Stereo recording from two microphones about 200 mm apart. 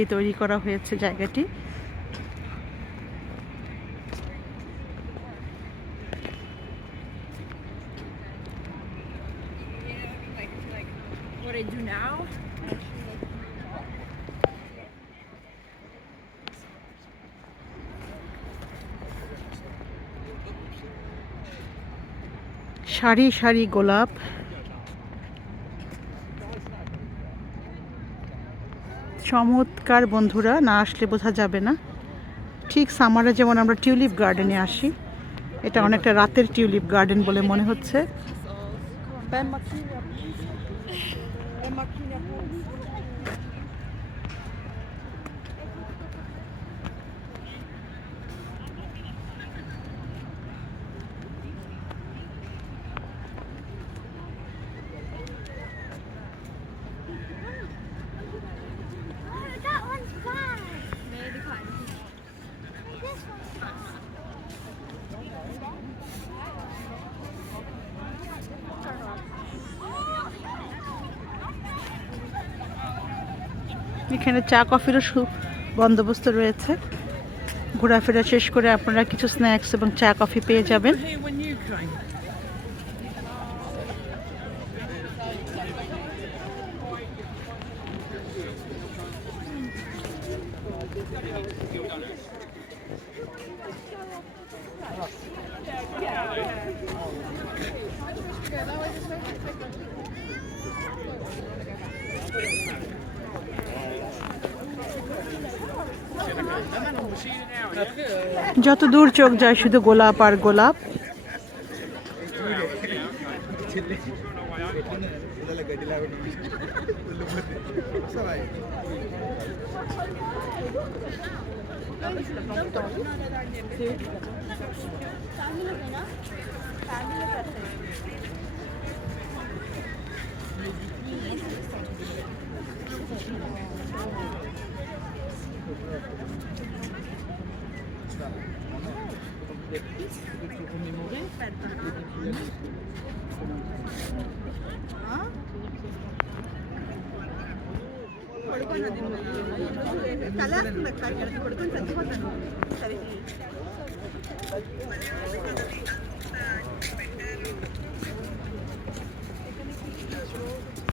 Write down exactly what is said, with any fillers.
তৈরি করা হয়েছে জায়গাটি। What I do now? সারি সারি গোলাপ, চমৎকার বন্ধুরা, না আসলে বোঝা যাবে না। ঠিক সামারে যেমন আমরা টিউলিপ গার্ডেনে আসি, এটা অনেকটা রাতের টিউলিপ গার্ডেন বলে মনে হচ্ছে। এখানে চা কফিরও বন্দোবস্ত রয়েছে। ঘোরাফেরা শেষ করে আপনারা কিছু স্ন্যাক্স এবং চা কফি পেয়ে যাবেন। যত দূর চোখ যায় শুধু গোলাপ আর গোলাপ।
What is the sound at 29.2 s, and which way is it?
Speech, 10° right (ahead or behind).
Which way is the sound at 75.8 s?
20° right (ahead or behind).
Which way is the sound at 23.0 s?
10° right (ahead or behind).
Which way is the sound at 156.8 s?
55° right (ahead or behind).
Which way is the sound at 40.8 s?
40° right (ahead or behind).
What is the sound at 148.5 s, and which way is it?
Speech, 70° right (ahead or behind).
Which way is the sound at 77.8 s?
15° right (ahead or behind).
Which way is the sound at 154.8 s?
70° right (ahead or behind).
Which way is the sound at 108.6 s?
20° right (ahead or behind).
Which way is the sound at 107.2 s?
15° left (ahead or behind).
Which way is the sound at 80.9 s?
75° right (ahead or behind).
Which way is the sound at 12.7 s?
10° right (ahead or behind).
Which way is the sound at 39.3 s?
20° right (ahead or behind).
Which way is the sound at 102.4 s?
50° right (ahead or behind).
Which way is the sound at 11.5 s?
65° right (ahead or behind).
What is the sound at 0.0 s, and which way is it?
Speech, 5° right (ahead or behind).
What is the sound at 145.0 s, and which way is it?
Speech, 60° right (ahead or behind).